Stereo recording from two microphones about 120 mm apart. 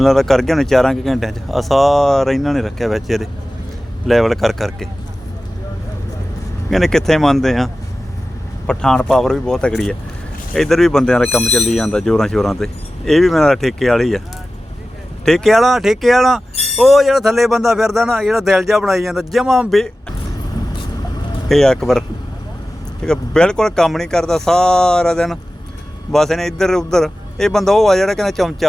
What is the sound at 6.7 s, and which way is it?
Speech, centre (ahead or behind).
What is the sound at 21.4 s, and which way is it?
Speech, 5° left (ahead or behind).